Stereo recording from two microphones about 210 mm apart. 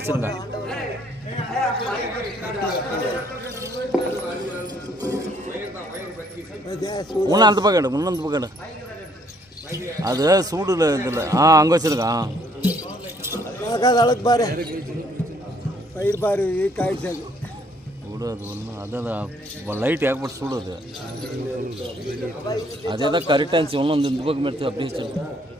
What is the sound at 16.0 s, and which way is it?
Speech, 10° left (ahead or behind).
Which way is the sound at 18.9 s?
10° right (ahead or behind).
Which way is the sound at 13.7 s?
20° left (ahead or behind).